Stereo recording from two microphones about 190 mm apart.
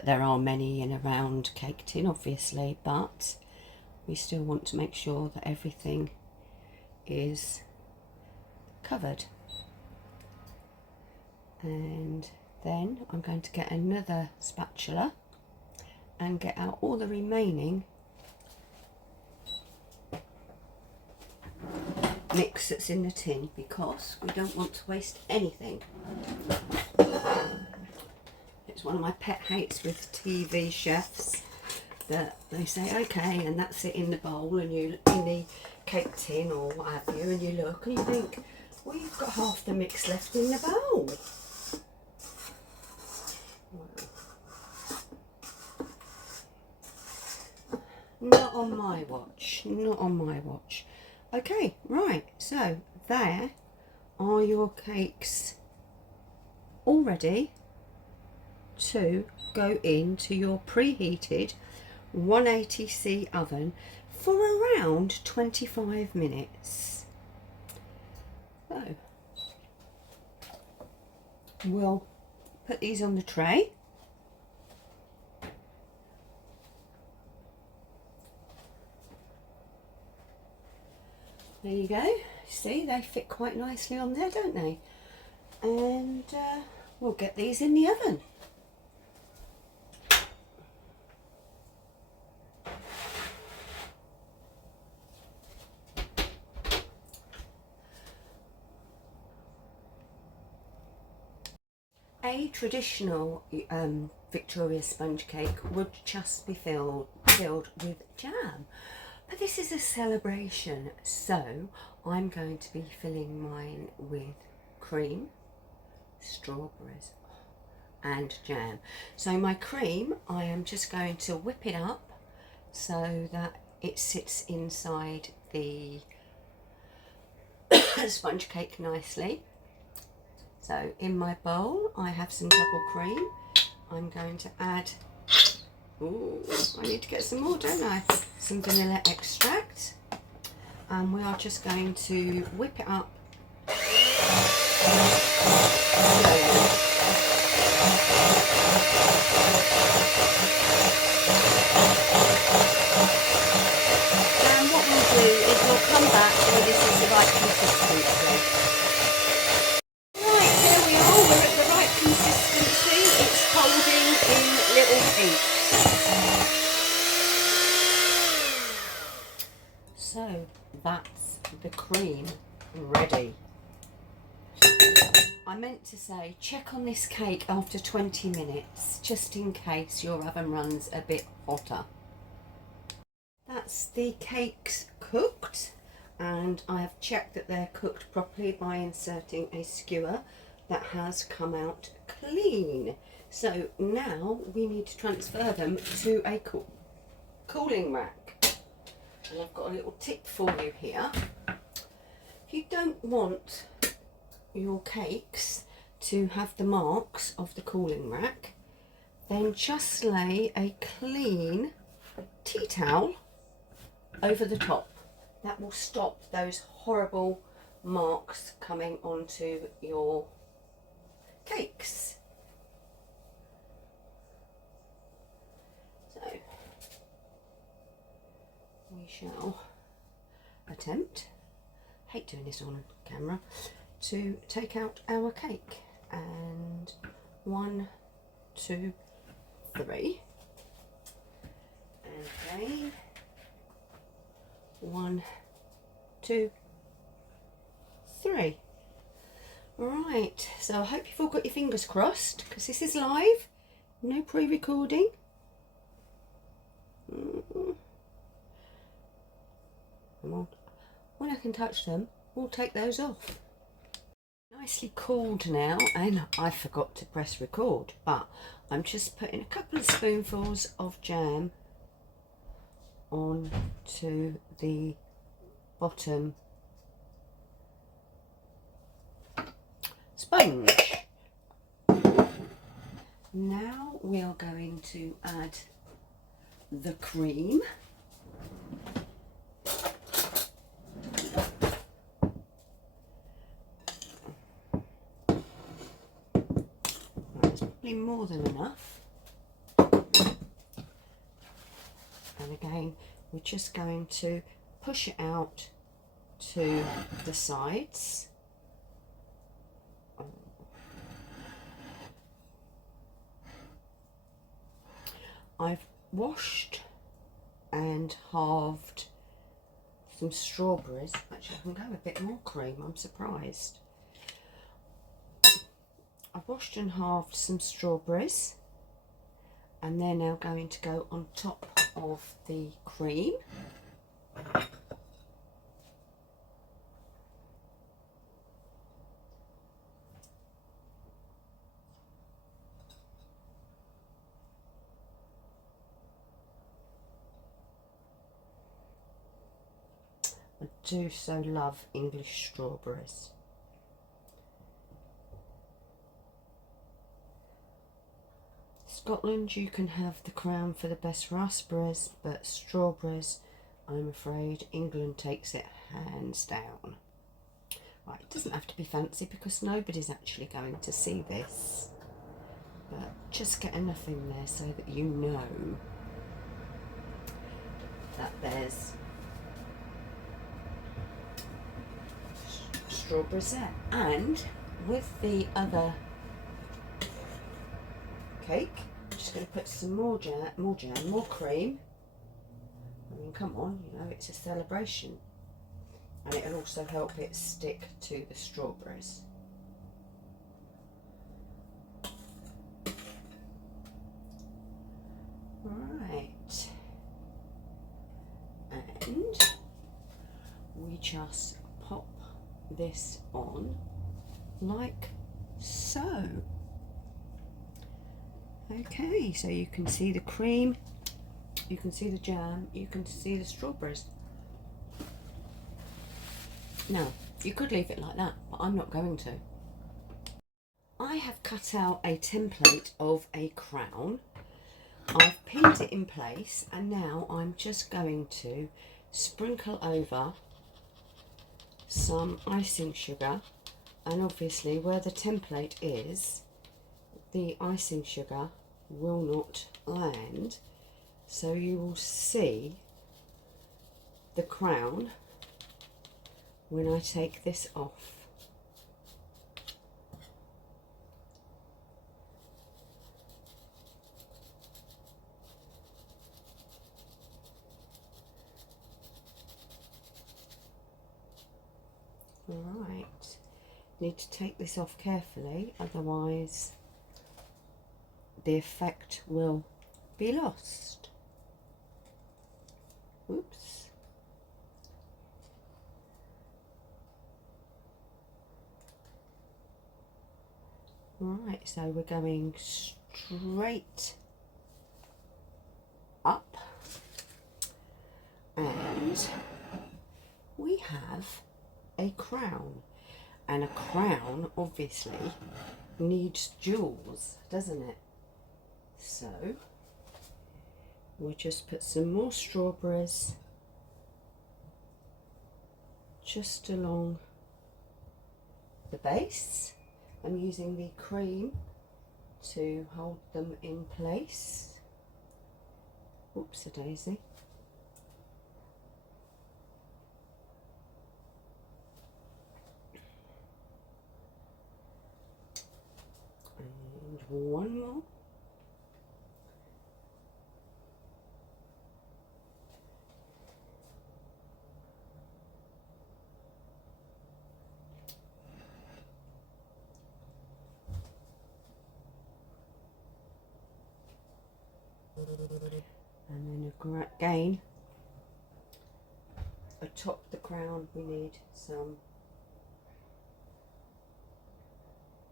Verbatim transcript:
there are many in around Cake Tin, obviously, but we still want to make sure that everything is covered. And then I'm going to get another spatula and get out all the remaining mix that's in the tin, because we don't want to waste anything. It's one of my pet hates with T V chefs, that they say okay and that's it in the bowl and you in the cake tin or what have you, and you look and you think, well, you've got half the mix left in the bowl. Not on my watch, not on my watch. Okay, right, so there are your cakes all ready to go into your preheated one eighty C oven for around twenty-five minutes. So we'll put these on the tray. There you go. See, they fit quite nicely on there, don't they? And uh, we'll get these in the oven. A traditional um, Victoria sponge cake would just be filled, filled with jam. But this is a celebration, so I'm going to be filling mine with cream, strawberries and jam. So my cream, I am just going to whip it up so that it sits inside the sponge cake nicely. So in my bowl I have some double cream. I'm going to add, ooh, I need to get some more, don't I? Some vanilla extract, and we are just going to whip it up and what we'll do is we'll come back when this is the right consistency. Right, here we are, we're at the right consistency. It's holding in little heaps. So that's the cream ready. I meant to say check on this cake after twenty minutes, just in case your oven runs a bit hotter. That's the cakes cooked, and I have checked that they're cooked properly by inserting a skewer that has come out clean. So now we need to transfer them to a cool cooling rack. And I've got a little tip for you here. If you don't want your cakes to have the marks of the cooling rack, then just lay a clean tea towel over the top. That will stop those horrible marks coming onto your cakes. So we shall attempt, hate doing this on camera, to take out our cake. And one, two, three. And again, one, two, three. Right, so I hope you've all got your fingers crossed, because this is live, no pre-recording. Mm-hmm. When I can touch them, we'll take those off. Nicely cooled now, and I forgot to press record, but I'm just putting a couple of spoonfuls of jam on to the bottom sponge. Now we are going to add the cream. That's probably more than enough. And again, we're just going to push it out to the sides. I've washed and halved some strawberries. Actually, I can go a bit more cream, I'm surprised. I've washed and halved some strawberries, and they're now going to go on top of the cream. I do so love English strawberries. Scotland, you can have the crown for the best raspberries, but strawberries, I'm afraid, England takes it hands down. Right, it doesn't have to be fancy because nobody's actually going to see this, but just get enough in there so that you know that there's strawberries there. And with the other cake, I'm just going to put some more jam, more jam, more cream. I mean, come on, you know, it's a celebration. And it'll also help it stick to the strawberries. Right. And we just pop this on like so. Okay, so you can see the cream, you can see the jam, you can see the strawberries. Now, you could leave it like that, but I'm not going to. I have cut out a template of a crown. I've pinned it in place, and now I'm just going to sprinkle over some icing sugar, and obviously where the template is, the icing sugar will not land, so you will see the crown when I take this off. Right, need to take this off carefully, otherwise the effect will be lost. Oops. Right, so we're going straight up, and we have a crown, and a crown obviously needs jewels, doesn't it? So we'll just put some more strawberries just along the base. I'm using the cream to hold them in place. Oops-a-daisy. And one more. And then again, atop the crown we need some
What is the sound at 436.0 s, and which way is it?
Speech, 30° left (ahead or behind).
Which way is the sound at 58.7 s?
40° left (ahead or behind).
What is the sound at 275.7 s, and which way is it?
Speech, 25° left (ahead or behind).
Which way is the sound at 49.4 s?
40° left (ahead or behind).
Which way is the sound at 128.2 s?
Centre (ahead or behind).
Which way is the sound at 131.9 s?
25° left (ahead or behind).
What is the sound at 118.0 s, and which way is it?
Speech, 10° left (ahead or behind).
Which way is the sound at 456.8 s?
30° left (ahead or behind).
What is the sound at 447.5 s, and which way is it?
Speech, 30° left (ahead or behind).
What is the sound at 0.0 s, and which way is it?
Speech, 40° left (ahead or behind).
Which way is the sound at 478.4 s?
35° left (ahead or behind).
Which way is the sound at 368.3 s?
25° left (ahead or behind).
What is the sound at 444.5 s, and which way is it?
Speech, 30° left (ahead or behind).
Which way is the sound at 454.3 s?
30° left (ahead or behind).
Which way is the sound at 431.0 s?
25° left (ahead or behind).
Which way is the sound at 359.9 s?
30° left (ahead or behind).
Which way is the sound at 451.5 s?
30° left (ahead or behind).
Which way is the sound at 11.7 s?
35° left (ahead or behind).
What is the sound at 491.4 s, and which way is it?
Speech, 30° left (ahead or behind).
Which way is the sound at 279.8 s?
25° left (ahead or behind).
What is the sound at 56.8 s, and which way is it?
Speech, 45° left (ahead or behind).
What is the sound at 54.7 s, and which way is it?
Speech, 45° left (ahead or behind).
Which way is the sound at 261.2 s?
25° left (ahead or behind).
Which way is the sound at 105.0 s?
10° left (ahead or behind).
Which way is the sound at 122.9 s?
Centre (ahead or behind).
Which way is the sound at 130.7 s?
15° left (ahead or behind).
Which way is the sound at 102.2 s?
10° left (ahead or behind).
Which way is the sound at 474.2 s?
30° left (ahead or behind).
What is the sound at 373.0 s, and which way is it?
A woman's voice, 25° left (ahead or behind).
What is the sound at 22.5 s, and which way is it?
Speech, 45° left (ahead or behind).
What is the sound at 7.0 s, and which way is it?
Speech, 45° left (ahead or behind).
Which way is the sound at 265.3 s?
30° left (ahead or behind).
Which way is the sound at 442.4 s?
30° left (ahead or behind).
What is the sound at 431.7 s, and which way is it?
Speech, 35° left (ahead or behind).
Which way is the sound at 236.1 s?
20° left (ahead or behind).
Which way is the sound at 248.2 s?
30° left (ahead or behind).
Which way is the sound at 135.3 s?
Centre (ahead or behind).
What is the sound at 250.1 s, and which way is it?
Speech, 25° left (ahead or behind).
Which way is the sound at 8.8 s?
40° left (ahead or behind).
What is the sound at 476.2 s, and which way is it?
Speech, 30° left (ahead or behind).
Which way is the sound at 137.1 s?
25° left (ahead or behind).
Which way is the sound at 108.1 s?
10° left (ahead or behind).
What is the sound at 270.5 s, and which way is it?
Speech, 30° left (ahead or behind).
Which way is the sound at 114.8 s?
10° left (ahead or behind).